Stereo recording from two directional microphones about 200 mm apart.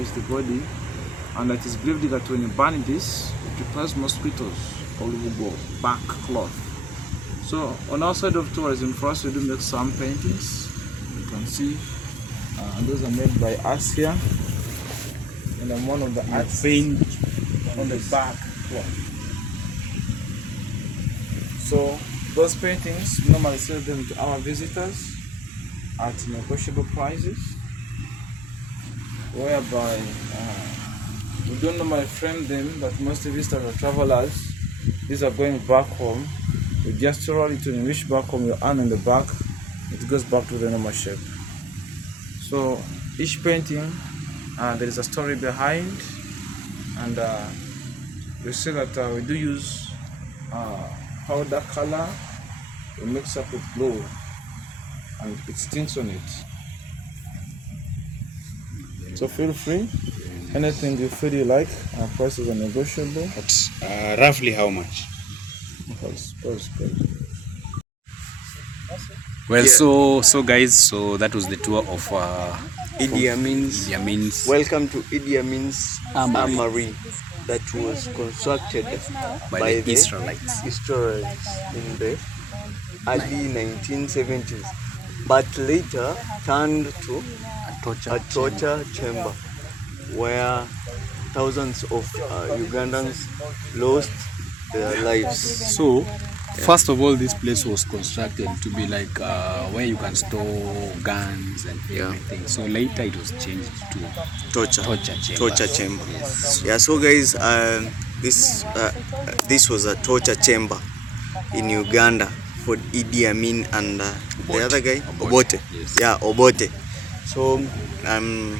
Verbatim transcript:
the body, and it is believed that when you burn this, it repels mosquitoes or go back cloth. So on our side of tourism, for us we do make some paintings. You can see, uh, and those are made by us here. And I'm one of the arts paint on the back cloth. So those paintings, we normally sell them to our visitors at negotiable prices, whereby uh, we don't normally frame them, but most visitors or travelers, these are going back home. You just roll it when you reach back home, you earn on the back, it goes back to the normal shape. So each painting, uh, there is a story behind, and uh, you see that uh, we do use uh, powder color, we mix up with glue, and it stinks on it. So feel free, anything you feel you like, our prices are negotiable. But, uh, roughly how much? Pause, pause, pause. Well, yeah. so so guys, so that was the tour of uh, Idi Amin's. Idi Amin's. Welcome to Idi Amin's Armory that was constructed by, by the, the Israelites. Israelites in the early nineteen seventies, but later turned to a torture, a torture chamber, chamber where thousands of uh, Ugandans lost their lives. So, yeah. First of all, this place was constructed to be like uh, where you can store guns and everything. Yeah. So later it was changed to torture, torture chamber. Torture chamber. Yes. Yeah. So guys, uh, this uh, this was a torture chamber in Uganda for Idi Amin and uh, the other guy, Obote. Obote. Yes. Yeah, Obote. So um,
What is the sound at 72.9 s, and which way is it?
Speech, 15° left (ahead or behind).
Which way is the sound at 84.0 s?
25° left (ahead or behind).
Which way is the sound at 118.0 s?
20° left (ahead or behind).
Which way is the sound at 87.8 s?
10° right (ahead or behind).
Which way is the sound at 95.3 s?
25° left (ahead or behind).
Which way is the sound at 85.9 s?
5° left (ahead or behind).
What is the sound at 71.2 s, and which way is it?
Speech, 5° right (ahead or behind).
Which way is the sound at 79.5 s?
5° right (ahead or behind).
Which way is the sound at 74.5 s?
20° left (ahead or behind).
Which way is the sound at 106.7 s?
20° left (ahead or behind).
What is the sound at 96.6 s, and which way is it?
Speech, 5° right (ahead or behind).